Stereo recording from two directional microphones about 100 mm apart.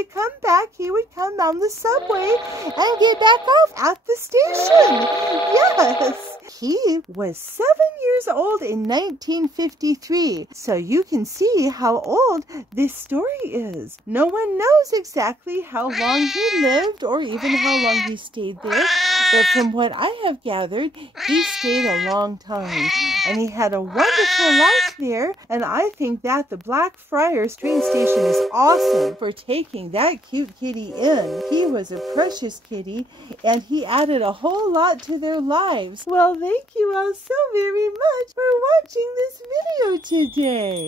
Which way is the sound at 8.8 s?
45° right (ahead or behind).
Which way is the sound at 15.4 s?
20° right (ahead or behind).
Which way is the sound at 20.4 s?
60° right (ahead or behind).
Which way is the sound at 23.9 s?
Centre (ahead or behind).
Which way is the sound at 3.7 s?
30° right (ahead or behind).